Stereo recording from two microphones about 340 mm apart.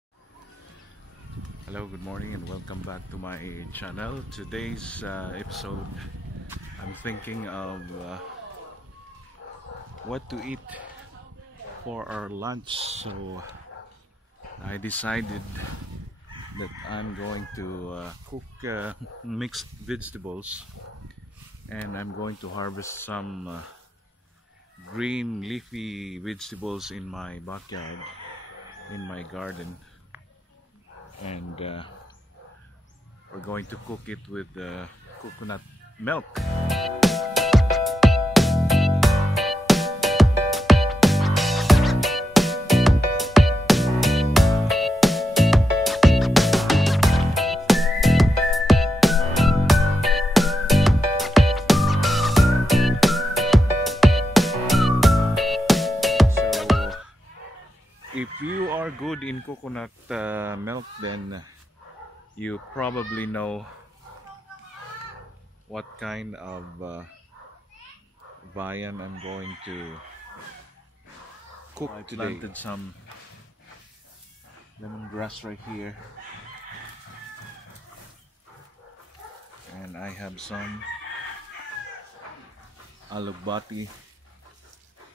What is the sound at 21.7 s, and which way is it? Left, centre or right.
Speech, centre.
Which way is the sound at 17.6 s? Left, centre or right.
Centre.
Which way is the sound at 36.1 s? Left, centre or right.
Centre.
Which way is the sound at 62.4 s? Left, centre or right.
Centre.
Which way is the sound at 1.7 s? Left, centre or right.
Centre.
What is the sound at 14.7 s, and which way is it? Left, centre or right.
Speech, centre.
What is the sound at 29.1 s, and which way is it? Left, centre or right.
Speech, centre.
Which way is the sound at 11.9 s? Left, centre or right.
Centre.